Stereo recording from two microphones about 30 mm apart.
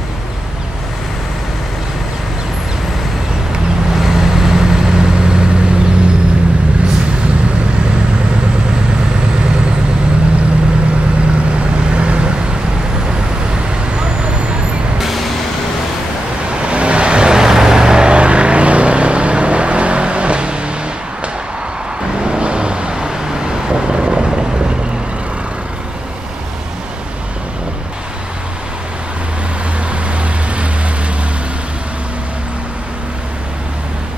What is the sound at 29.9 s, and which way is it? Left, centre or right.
Vehicle, right.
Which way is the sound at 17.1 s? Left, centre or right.
Right.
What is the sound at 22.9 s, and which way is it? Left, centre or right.
Vehicle, right.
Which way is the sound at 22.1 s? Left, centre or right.
Right.